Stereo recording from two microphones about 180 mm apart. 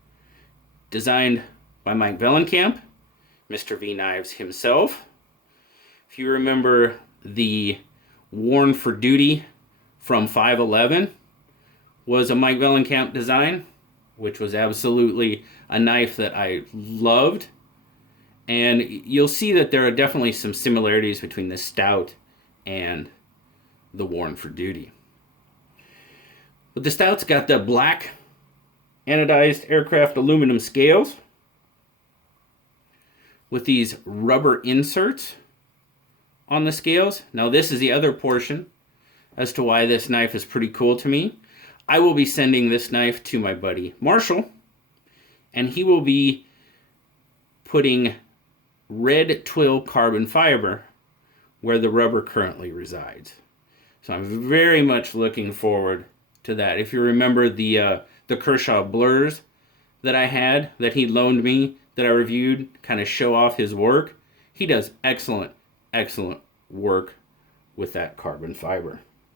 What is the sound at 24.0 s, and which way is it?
Speech, 60° left (ahead or behind).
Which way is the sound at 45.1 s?
55° left (ahead or behind).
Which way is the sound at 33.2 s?
60° left (ahead or behind).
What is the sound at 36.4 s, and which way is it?
Speech, 60° left (ahead or behind).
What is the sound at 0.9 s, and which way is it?
Speech, 55° left (ahead or behind).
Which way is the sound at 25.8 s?
50° left (ahead or behind).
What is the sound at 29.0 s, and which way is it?
Speech, 50° left (ahead or behind).